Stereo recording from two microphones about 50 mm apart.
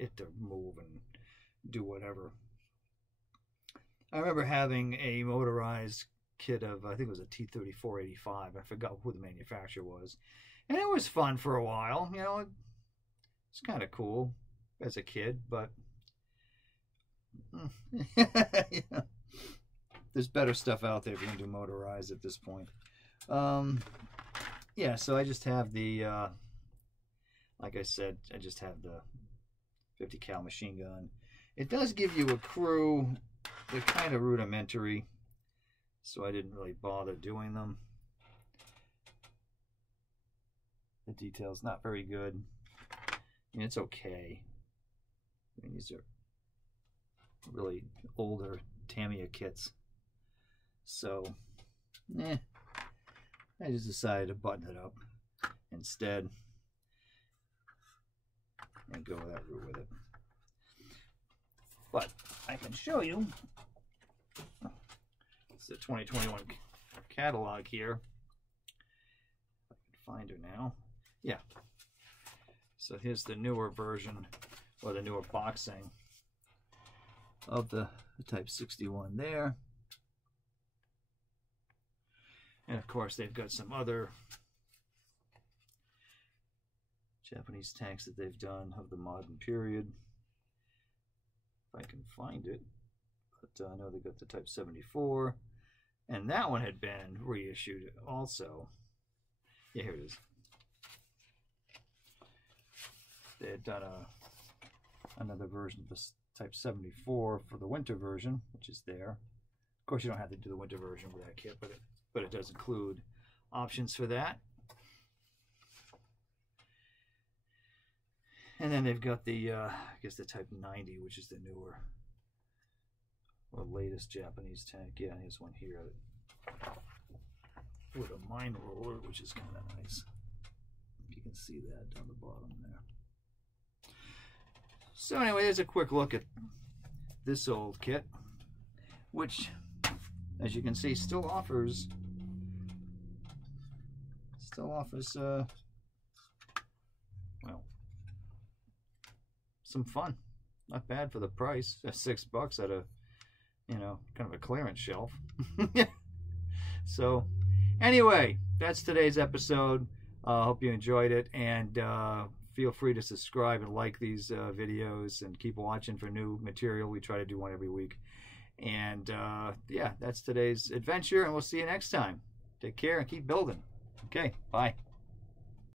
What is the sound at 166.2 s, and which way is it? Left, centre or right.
Speech, centre.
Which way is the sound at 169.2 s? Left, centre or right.
Centre.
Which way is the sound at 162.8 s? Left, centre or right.
Left.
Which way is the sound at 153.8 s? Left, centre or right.
Centre.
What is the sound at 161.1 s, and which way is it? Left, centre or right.
Speech, centre.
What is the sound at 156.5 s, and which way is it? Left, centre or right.
Speech, centre.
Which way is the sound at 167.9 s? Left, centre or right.
Centre.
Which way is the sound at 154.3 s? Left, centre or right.
Centre.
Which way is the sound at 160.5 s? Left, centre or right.
Centre.